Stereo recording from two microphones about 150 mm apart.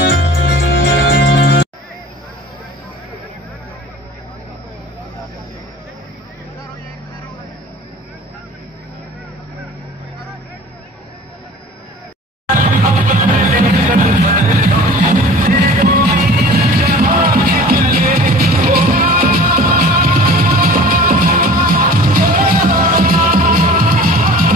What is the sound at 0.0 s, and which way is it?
Music, 85° left.